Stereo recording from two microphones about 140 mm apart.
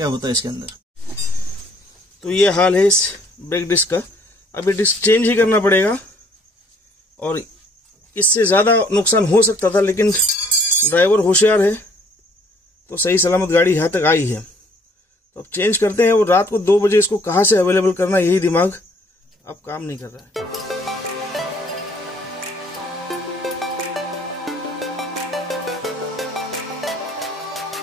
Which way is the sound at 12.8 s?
15° left (ahead or behind).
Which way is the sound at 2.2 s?
5° left (ahead or behind).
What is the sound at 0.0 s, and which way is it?
Speech, 30° right (ahead or behind).